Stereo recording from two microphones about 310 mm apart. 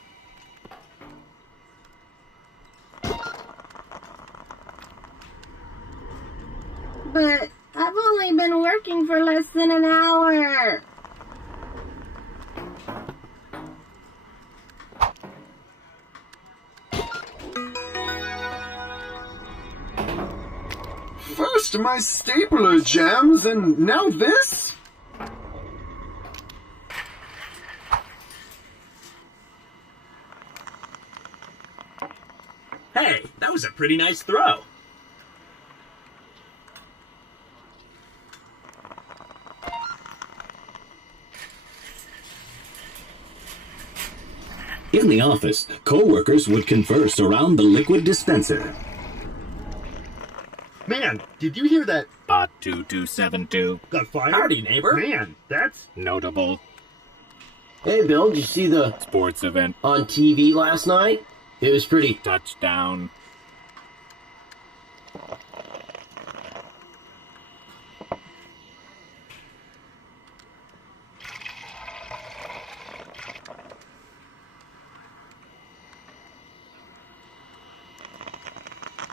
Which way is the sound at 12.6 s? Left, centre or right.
Centre.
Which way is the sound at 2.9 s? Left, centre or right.
Centre.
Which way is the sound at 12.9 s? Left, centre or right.
Centre.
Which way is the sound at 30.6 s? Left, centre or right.
Right.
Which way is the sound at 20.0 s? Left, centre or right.
Right.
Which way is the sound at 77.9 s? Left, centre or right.
Centre.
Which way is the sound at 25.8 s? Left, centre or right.
Right.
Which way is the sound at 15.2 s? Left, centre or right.
Centre.